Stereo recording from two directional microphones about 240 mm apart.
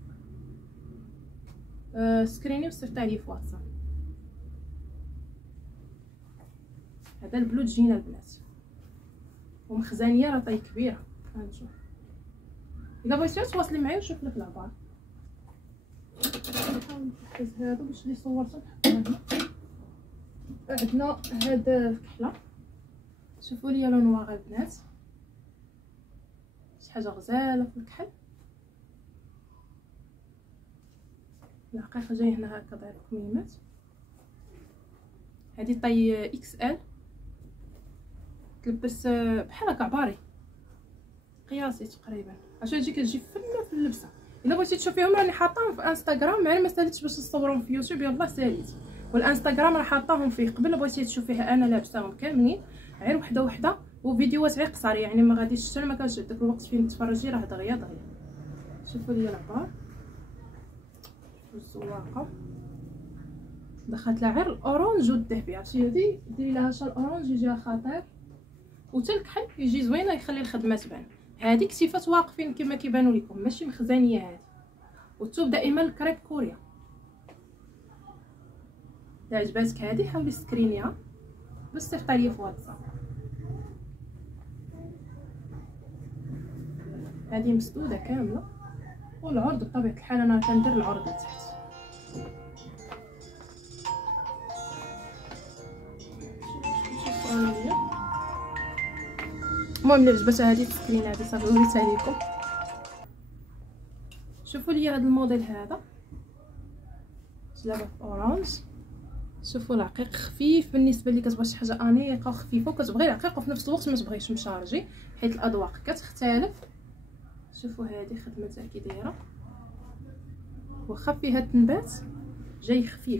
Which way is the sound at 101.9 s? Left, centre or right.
Right.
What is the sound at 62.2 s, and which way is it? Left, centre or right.
Speech, centre.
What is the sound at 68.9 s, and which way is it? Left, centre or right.
A woman's voice, centre.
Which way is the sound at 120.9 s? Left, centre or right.
Centre.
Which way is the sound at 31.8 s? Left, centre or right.
Centre.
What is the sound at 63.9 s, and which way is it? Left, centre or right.
Speech, centre.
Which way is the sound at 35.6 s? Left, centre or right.
Centre.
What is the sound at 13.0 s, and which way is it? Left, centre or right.
A woman's voice, centre.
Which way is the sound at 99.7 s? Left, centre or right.
Centre.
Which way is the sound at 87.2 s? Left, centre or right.
Centre.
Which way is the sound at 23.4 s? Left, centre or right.
Centre.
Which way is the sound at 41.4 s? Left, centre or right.
Centre.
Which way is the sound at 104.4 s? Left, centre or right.
Centre.